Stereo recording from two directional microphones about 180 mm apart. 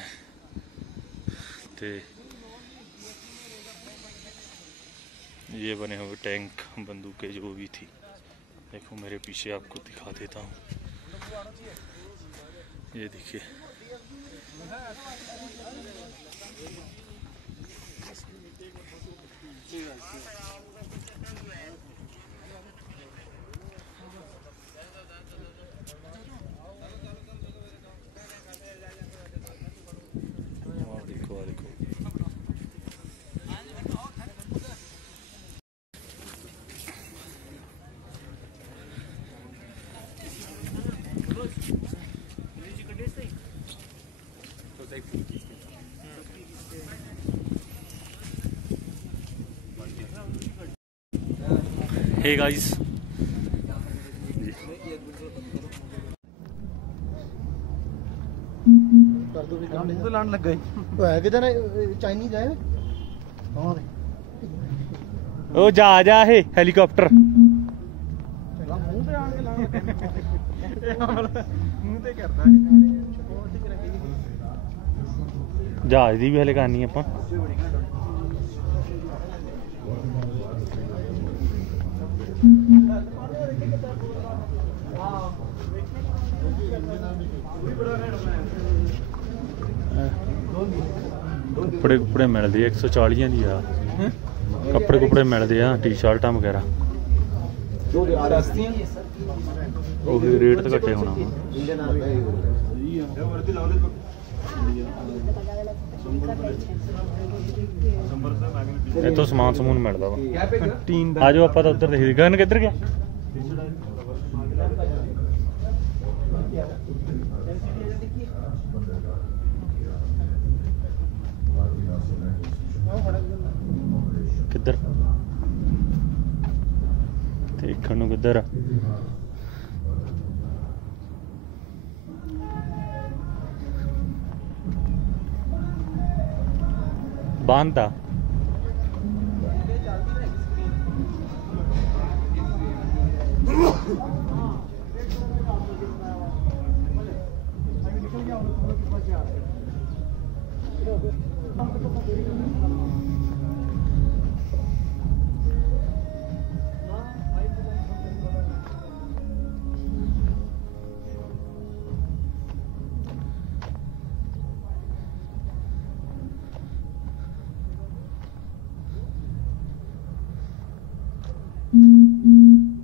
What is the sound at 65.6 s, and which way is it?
Speech, 15° right (ahead or behind).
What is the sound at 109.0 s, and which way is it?
Speech, 15° right (ahead or behind).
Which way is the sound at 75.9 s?
5° left (ahead or behind).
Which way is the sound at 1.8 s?
5° left (ahead or behind).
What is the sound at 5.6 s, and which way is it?
Speech, 5° left (ahead or behind).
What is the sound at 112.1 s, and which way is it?
A man's voice, 5° right (ahead or behind).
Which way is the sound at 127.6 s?
10° right (ahead or behind).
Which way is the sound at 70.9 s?
40° left (ahead or behind).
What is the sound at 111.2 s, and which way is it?
A man's voice, 30° right (ahead or behind).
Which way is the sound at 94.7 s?
20° right (ahead or behind).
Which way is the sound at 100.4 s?
45° right (ahead or behind).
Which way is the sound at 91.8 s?
30° right (ahead or behind).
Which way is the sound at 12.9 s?
10° right (ahead or behind).